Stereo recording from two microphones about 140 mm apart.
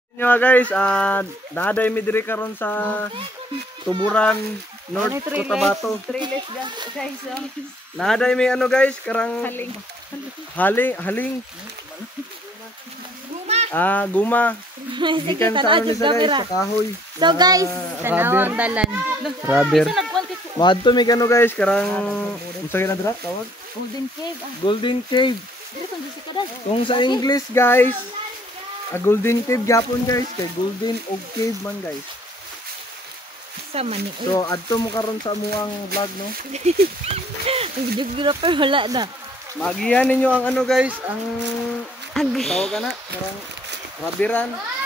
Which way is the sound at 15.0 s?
35° right (ahead or behind).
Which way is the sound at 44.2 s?
10° left (ahead or behind).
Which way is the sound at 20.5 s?
35° left (ahead or behind).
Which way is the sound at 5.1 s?
15° right (ahead or behind).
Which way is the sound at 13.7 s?
10° left (ahead or behind).